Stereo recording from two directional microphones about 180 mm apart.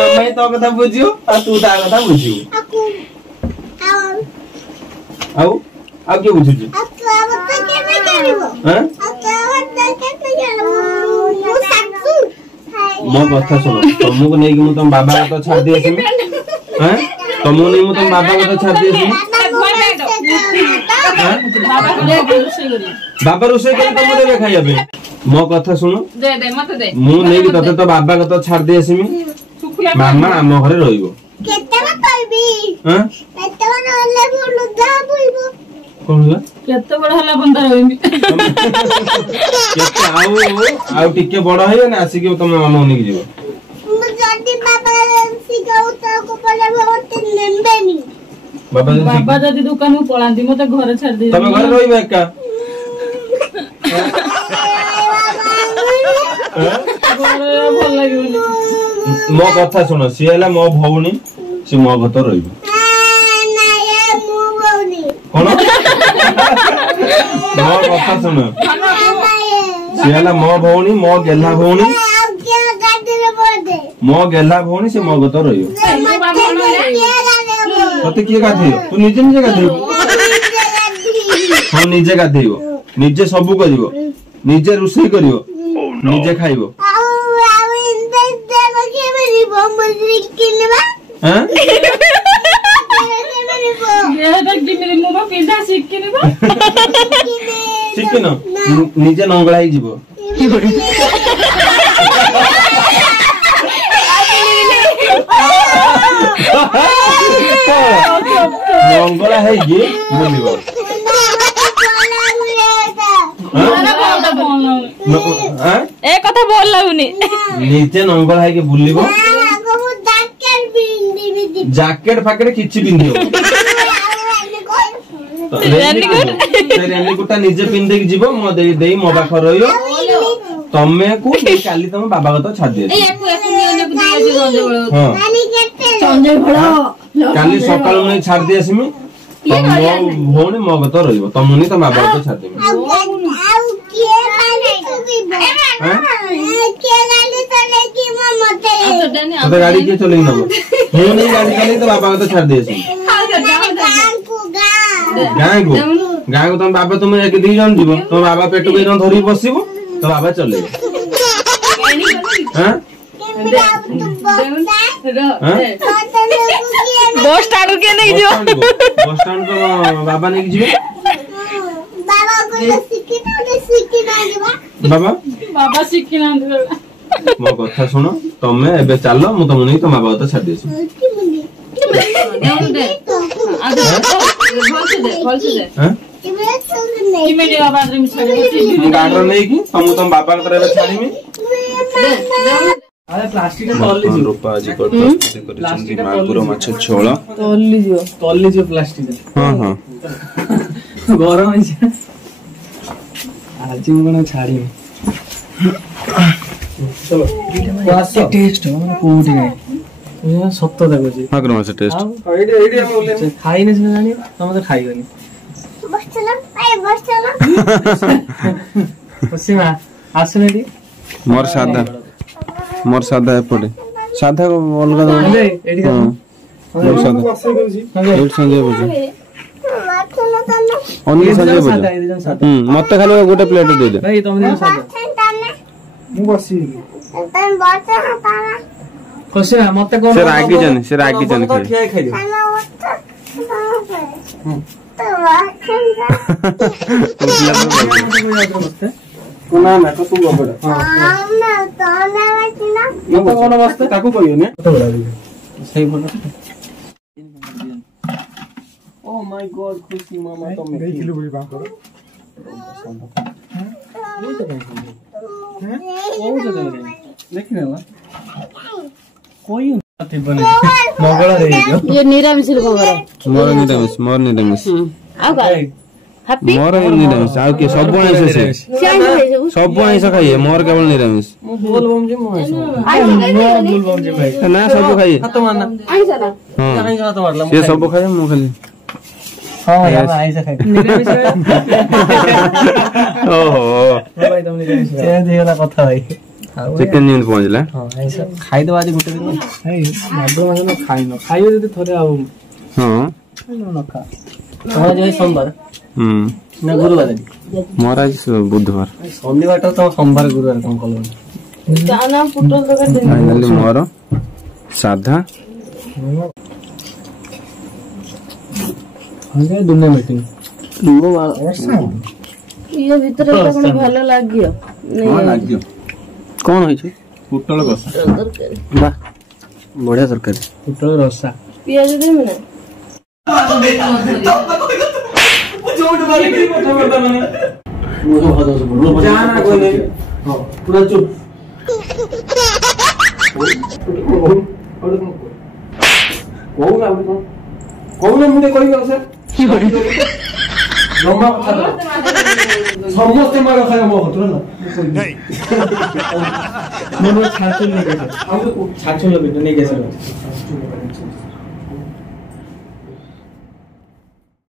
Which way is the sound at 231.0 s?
20° right (ahead or behind).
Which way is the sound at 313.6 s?
15° left (ahead or behind).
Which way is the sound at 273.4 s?
30° left (ahead or behind).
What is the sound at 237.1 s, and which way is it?
A child's voice, 15° right (ahead or behind).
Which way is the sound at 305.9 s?
Centre (ahead or behind).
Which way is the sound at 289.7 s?
Centre (ahead or behind).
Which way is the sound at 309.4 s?
5° right (ahead or behind).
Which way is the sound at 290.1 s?
15° right (ahead or behind).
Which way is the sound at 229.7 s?
10° left (ahead or behind).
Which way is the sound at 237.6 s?
10° left (ahead or behind).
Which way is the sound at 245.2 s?
10° right (ahead or behind).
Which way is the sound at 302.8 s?
20° right (ahead or behind).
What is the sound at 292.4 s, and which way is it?
A man's voice, 5° left (ahead or behind).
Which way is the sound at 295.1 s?
5° left (ahead or behind).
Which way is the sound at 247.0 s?
Centre (ahead or behind).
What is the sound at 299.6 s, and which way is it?
Cutlery, 55° right (ahead or behind).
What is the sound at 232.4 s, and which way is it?
A man's voice, 30° right (ahead or behind).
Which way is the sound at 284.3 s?
45° left (ahead or behind).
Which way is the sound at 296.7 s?
10° right (ahead or behind).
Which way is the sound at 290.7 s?
10° left (ahead or behind).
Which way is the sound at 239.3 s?
65° right (ahead or behind).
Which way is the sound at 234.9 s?
5° left (ahead or behind).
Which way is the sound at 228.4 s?
40° right (ahead or behind).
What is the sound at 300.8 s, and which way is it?
A man's voice, 20° right (ahead or behind).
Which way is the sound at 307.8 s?
15° left (ahead or behind).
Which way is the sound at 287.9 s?
20° left (ahead or behind).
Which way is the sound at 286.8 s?
5° right (ahead or behind).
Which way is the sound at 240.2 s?
5° left (ahead or behind).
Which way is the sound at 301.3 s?
Centre (ahead or behind).